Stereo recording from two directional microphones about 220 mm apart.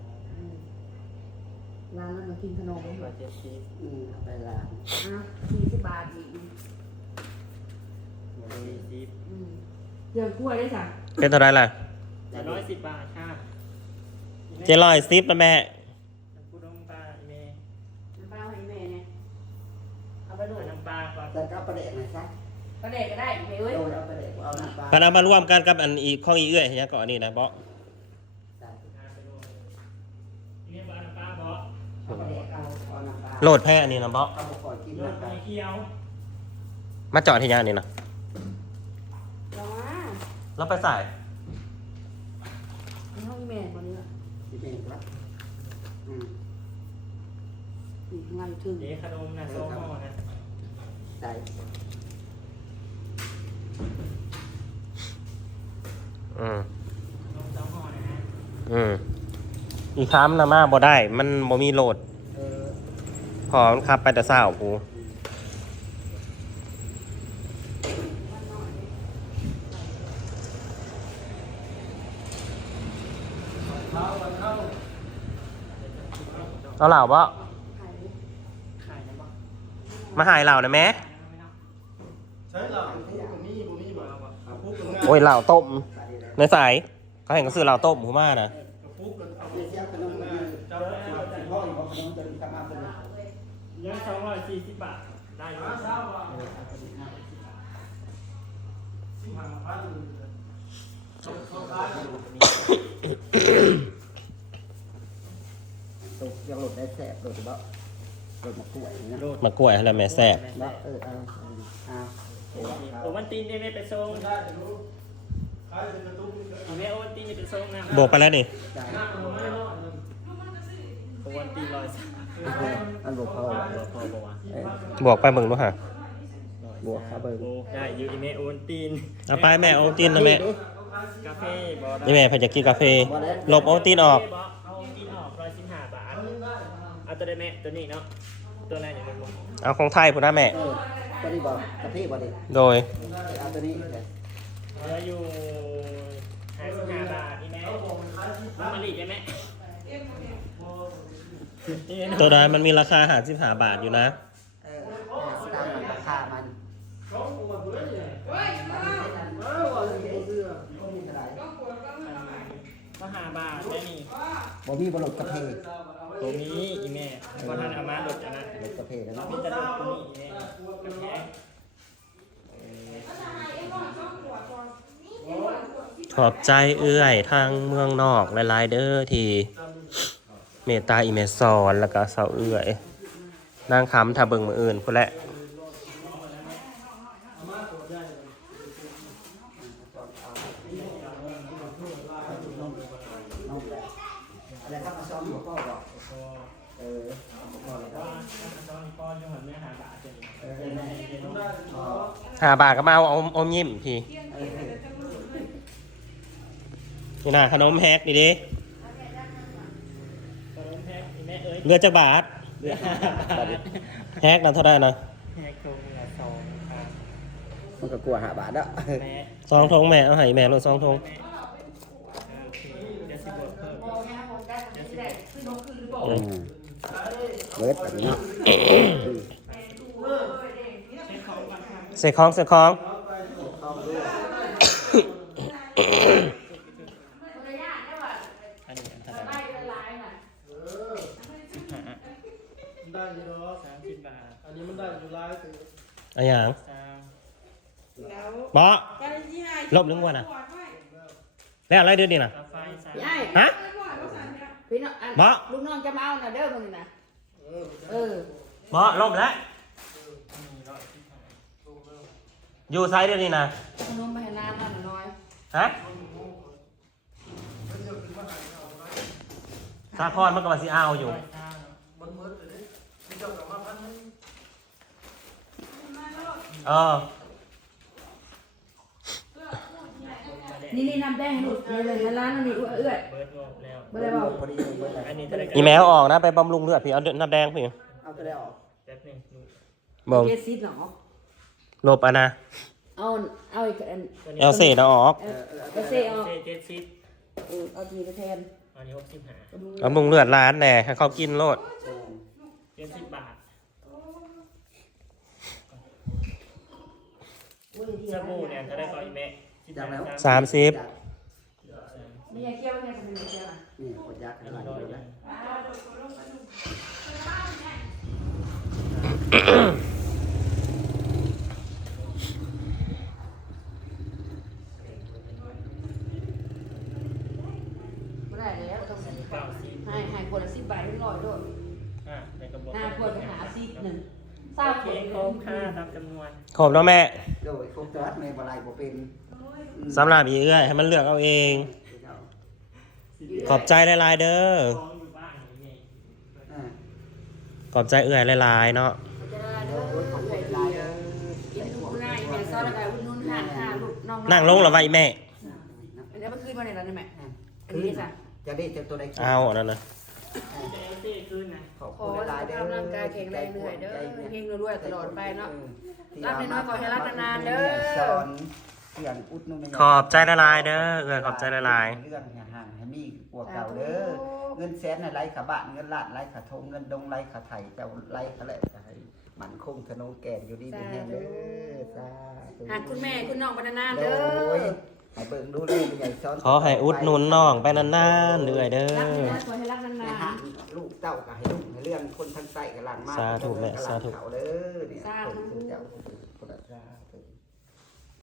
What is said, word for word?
ร้านแล้วมากินขนมมาเจ็ดสิบอืมไปร้านอ่ะสี่สิบบาทอีกสี่สิบอืมเดี๋ยวกล้วยได้จ้ะเป็นเท่าไรล่ะเจ็ดร้อยสิบบาทค่ะเจ็ดร้อยสิบนะแม่พูดน้ำปลาอีเมย์น้ำปลาให้แม่เนี่ยเอาไปดูน้ำปลาก่อนแต่ก็ประเด็นนะครับประเด็นก็ได้อีเมย์เว้ยเอาประเด็นเอาน้ำปลาพนันมาร่วมกันกับอันอีกข้องอีเอื้อยเฮียก่อนนี่นะบ๊อกโหลดแพ้อันนี้นะบ๊อกมาจอดที่ย่านนี่นะเราไปใส่ในห้องอีเมลวันนี้อีเมลครับอืมอีกงานถึงเด็กขนมนะโซ่หม้อนะใส่อืมขนมโซ่หม้อนะฮะอืมอีกครั้งนะมาบ่ได้มันบ่มีโหลดพอมันขับไปแต่เช้าปูเอาเหล่าบ่มาหายเหล่านะแม่ใช่เหล่าโอ้ยเหล่าต้มในสายเขาเห็นก็ซื้อเหล่าต้มหูมานะยังสองร้อยสี่สิบบาทได้ไหมตกยังหลุดได้แสบหลุดบ่หลุดมากล้วยนะมากล้วยอะไรแม่แสบเออเอาเอาโอวันตีนได้ไหมไปส่งได้รู้ใครจะไปตุ้มเอาแม่โอวันตีนไปส่งนะบอกไปแล้วนี่โอวันตีนลอยอันบอกเขาบอกไปเบิ่งดูฮะบวกครับเบิ่งได้อยู่อีเมโอวันตีนเอาไปแม่โอวันตีนนะแม่กาแฟนี่แม่พยายามกินกาแฟลบโอวันตีนออกเอาโอวันตีนออกร้อยสิบห้าบาทเอาตัวได้แม่ตัวนี้เนาะตัวไหนอย่างนี้เอาของไทยพุ่นนะแม่ตัวนี้บอกกาแฟบอกดิโดยเอาตัวนี้เหลืออยู่ห้าสิบห้าบาทนี่แม่มาลีได้ไหมตัวนั้นมันมีราคาหาสิบห้าบาทอยู่นะเออตามราคามันก็ห้าบาทแม่นี่บ่มีบรดกระเพาะตัวนี้อีแม่บ่ทันเอามาดดอันนั้นดดกระเพาะแล้วมีแต่ดดตัวนี้แม่กระเพาะขอบใจเอื้อยทางเมืองนอกหลายๆเด้อที่เมตตาอีเมซอนแล้วก็เสาเอื้อยนางคำถ้าเบิ่งมืออื่นพุ่นแหละอะไรครับมาซ้อมหัวข้อบอกเออหาบาทก็มาเอาอมยิ้มพี่ นี่นะขนมแฮกนี่ดิเรือจักบาทแฮกนั่นเท่าไหร่นะแฮกทงละสองครับมันก็กลัวหาบาทแล้วสองทงแม่เอาให้แม่ลงสองทงเบิดแบบนี้เสกของเสกของอะไรอย่างบอลบเรื่องวันอ่ะแล้วอะไรเดือนนี้น่ะฮะบอลูกน้องจะมาเอาหน่ะเด้อมึงน่ะเออบอลบแล้วอยู่ไซด์เดือนนี้น่ะขนมไปนานน่ะน้อยฮะซาพอนมันก็มาซีเอาอยู่เออนี่นี่น้ำแดงให้หนูเลยในร้านนี่เอื้อยเบิร์ดแล้วเบิร์ดแล้วอีแมวออกนะไปบำรุงเลือดพี่เอาน้ำแดงพี่เอาไปได้ออกแป๊บนึงบ่เกซิดหรอลบอ่ะนะเอาเอาอีกอันเอลเซ่เอาออกเอลเซ่ออกเกซิดเอาทีไปแทนอันนี้หกสิบห้าบำรุงเลือดร้านแน่ให้เขากินโลดเจ็ดสิบบาทสบู่เนี่ยจะได้ก่อนอีเมะสามสิบนี่เคี่ยวเนี่ยจะเป็นเคี่ยวอ่ะนี่กดยักษ์ให้เราดูนะไม่ได้แล้วต้องให้ให้คนละสิบใบให้หน่อยด้วยหน้าคนหาสิบหนึ่งเศร้าเค้กโค้งค่าตามจำนวนขอบน้องแม่โดยโค้งจัดในบรายบ่เป็นสำหรับอีเอื้อยให้มันเลือกเอาเองขอบใจหลายๆเด้อขอบใจเอื้อยหลายๆเนาะนั่งลงหรอวะอีแม่แล้วมันขึ้นมาในนั้นไหมขึ้นจะได้จะตัวใดเอาอันนั้นนะขอหลายเด้อร่างกายแข็งแรงเหนื่อยเด้อเฮงรวยตลอดไปเนาะรับน้อยขอให้รับนานๆเด้อขอบใจละลายเด้อเออขอบใจละลายเรื่องห่างให้มีปวดเก่าเด้อเงินแสนในไรขาบ้านเงินล้านไรขาทงเงินดงไรขาไถ่เจ้าไรขาแหละมันคงธนูแก่นอยู่ดีดีแน่เด้อจ้าหากคุณแม่คุณน้องไปนานๆเด้อให้เบิ่งดูเลยใหญ่ซ้อนขอให้อุดหนุนน้องไปนานๆเหนื่อยเด้อขอให้รักนานๆลูกเต้ากับให้ลูกเรื่องคนทั้งใจกับหลานมากสาธุแม่สาธุเขาเด้อเนี่ยคนเจ้าคนละจ้า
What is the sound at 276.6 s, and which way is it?
A man's voice, centre (ahead or behind).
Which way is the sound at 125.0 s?
15° left (ahead or behind).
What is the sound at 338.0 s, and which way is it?
Speech, centre (ahead or behind).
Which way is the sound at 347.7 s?
30° left (ahead or behind).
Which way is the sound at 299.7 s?
20° left (ahead or behind).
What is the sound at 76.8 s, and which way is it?
A man's voice, 5° right (ahead or behind).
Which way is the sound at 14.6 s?
25° left (ahead or behind).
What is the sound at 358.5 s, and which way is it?
Speech, 5° left (ahead or behind).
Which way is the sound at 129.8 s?
90° left.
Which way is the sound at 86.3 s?
5° left (ahead or behind).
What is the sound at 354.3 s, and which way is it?
A man's voice, 30° left (ahead or behind).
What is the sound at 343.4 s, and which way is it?
A man's voice, 30° left (ahead or behind).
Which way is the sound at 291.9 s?
5° left (ahead or behind).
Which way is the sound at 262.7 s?
Centre (ahead or behind).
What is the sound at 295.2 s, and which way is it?
Speech, centre (ahead or behind).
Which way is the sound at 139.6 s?
10° left (ahead or behind).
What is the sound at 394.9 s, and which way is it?
A man's voice, 40° left (ahead or behind).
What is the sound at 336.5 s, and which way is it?
A man's voice, 20° left (ahead or behind).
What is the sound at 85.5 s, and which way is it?
A man's voice, 15° right (ahead or behind).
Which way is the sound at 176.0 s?
30° left (ahead or behind).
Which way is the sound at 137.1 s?
10° left (ahead or behind).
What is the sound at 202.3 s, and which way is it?
A man's voice, 15° left (ahead or behind).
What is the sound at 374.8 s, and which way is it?
A man's voice, 5° left (ahead or behind).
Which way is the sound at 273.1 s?
Centre (ahead or behind).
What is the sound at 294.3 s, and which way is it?
A man's voice, 30° left (ahead or behind).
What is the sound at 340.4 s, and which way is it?
A man's voice, 40° left (ahead or behind).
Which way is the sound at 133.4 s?
30° left (ahead or behind).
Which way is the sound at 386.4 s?
30° left (ahead or behind).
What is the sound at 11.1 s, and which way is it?
A man's voice, 20° left (ahead or behind).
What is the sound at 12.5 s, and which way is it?
Speech, 5° left (ahead or behind).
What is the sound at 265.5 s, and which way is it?
A man's voice, centre (ahead or behind).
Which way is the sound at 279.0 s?
20° left (ahead or behind).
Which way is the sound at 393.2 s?
30° left (ahead or behind).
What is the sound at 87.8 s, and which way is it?
A man's voice, 25° left (ahead or behind).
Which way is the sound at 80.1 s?
10° left (ahead or behind).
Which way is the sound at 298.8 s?
5° left (ahead or behind).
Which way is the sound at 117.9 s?
35° left (ahead or behind).